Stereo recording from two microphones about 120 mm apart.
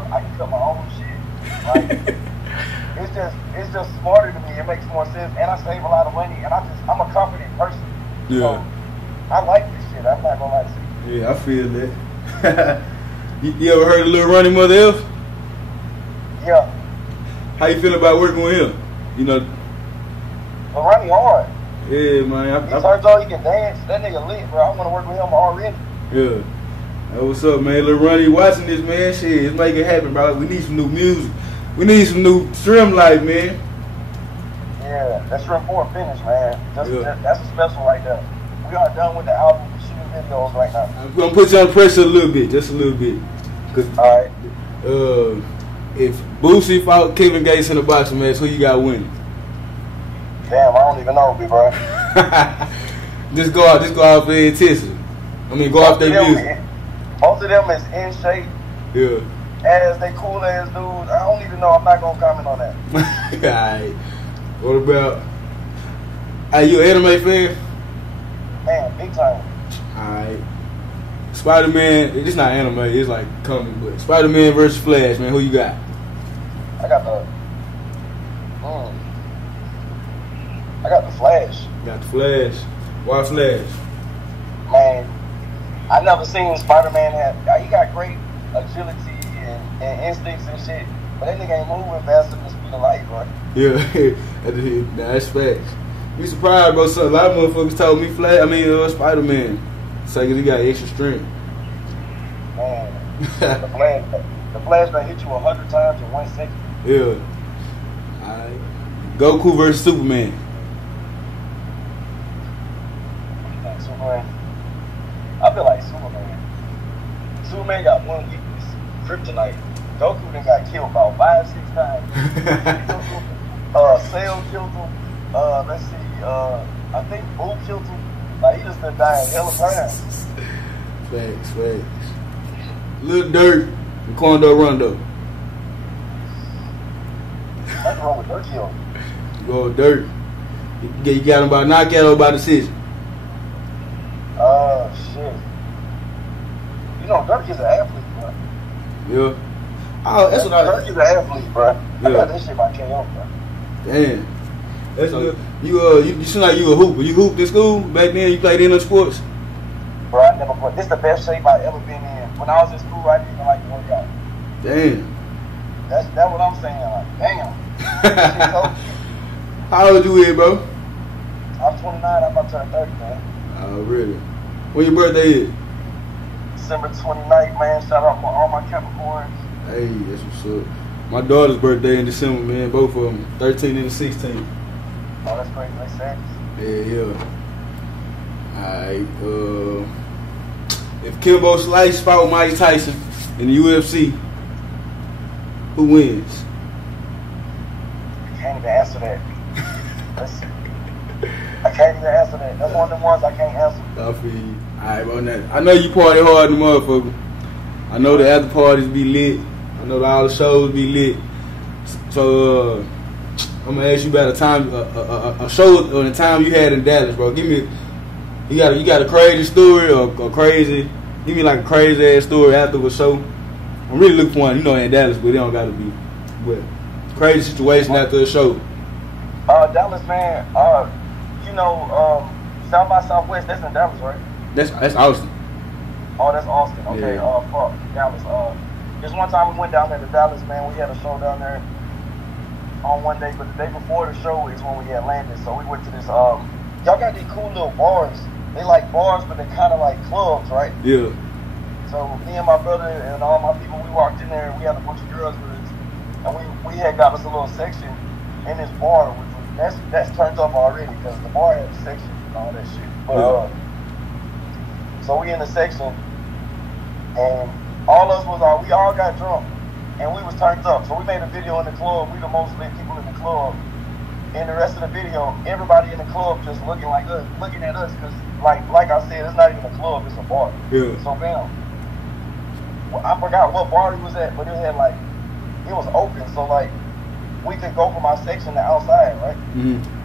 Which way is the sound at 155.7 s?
35° left (ahead or behind).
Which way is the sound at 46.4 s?
35° left (ahead or behind).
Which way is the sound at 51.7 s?
40° left (ahead or behind).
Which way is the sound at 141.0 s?
40° left (ahead or behind).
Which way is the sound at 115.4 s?
Centre (ahead or behind).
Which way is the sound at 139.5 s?
90° left.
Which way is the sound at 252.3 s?
Centre (ahead or behind).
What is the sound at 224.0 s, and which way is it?
A man's voice, 40° left (ahead or behind).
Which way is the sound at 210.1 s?
10° left (ahead or behind).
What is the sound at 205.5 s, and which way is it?
A man's voice, 55° left (ahead or behind).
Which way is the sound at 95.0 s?
40° left (ahead or behind).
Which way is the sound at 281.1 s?
10° left (ahead or behind).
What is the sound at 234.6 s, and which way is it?
A man's voice, 45° left (ahead or behind).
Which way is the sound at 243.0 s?
Centre (ahead or behind).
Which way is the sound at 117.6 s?
Centre (ahead or behind).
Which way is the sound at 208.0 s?
55° left (ahead or behind).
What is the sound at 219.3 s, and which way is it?
Speech, 40° left (ahead or behind).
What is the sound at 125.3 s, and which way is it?
A man's voice, centre (ahead or behind).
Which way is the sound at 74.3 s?
40° left (ahead or behind).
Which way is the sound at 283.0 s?
Centre (ahead or behind).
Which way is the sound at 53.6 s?
40° left (ahead or behind).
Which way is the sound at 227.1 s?
40° left (ahead or behind).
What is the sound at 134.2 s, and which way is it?
Speech, 45° left (ahead or behind).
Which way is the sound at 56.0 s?
5° left (ahead or behind).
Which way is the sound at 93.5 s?
40° left (ahead or behind).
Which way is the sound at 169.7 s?
45° left (ahead or behind).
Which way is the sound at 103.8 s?
Centre (ahead or behind).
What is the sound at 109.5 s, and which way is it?
Speech, 40° left (ahead or behind).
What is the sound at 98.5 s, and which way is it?
Speech, 40° left (ahead or behind).